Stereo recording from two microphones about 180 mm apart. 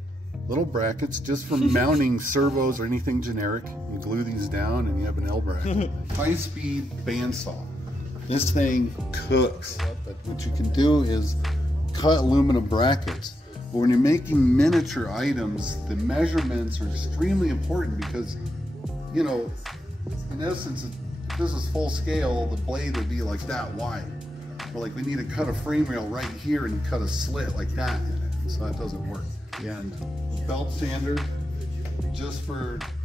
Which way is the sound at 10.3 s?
20° left (ahead or behind).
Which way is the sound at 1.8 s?
50° right (ahead or behind).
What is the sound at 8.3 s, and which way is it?
Speech, 35° left (ahead or behind).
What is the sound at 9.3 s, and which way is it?
Speech, 65° left (ahead or behind).